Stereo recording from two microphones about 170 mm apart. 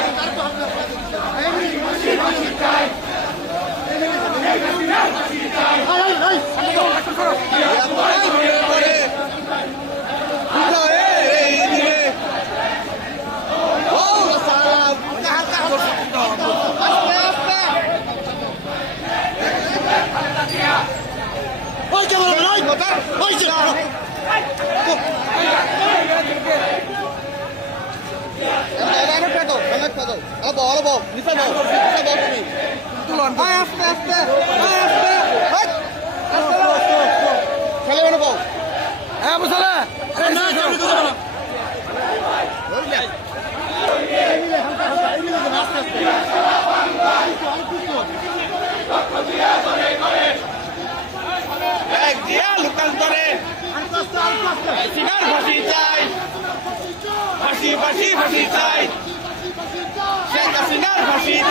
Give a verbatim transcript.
ফাঁসি ফাঁসি ফাঁসি চাই শেখ হাসিনার ফাঁসি।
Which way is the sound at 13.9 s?
35° right (ahead or behind).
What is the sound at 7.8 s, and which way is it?
Chatter, 30° right (ahead or behind).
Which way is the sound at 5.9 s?
25° left (ahead or behind).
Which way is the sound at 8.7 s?
35° right (ahead or behind).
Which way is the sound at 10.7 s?
35° right (ahead or behind).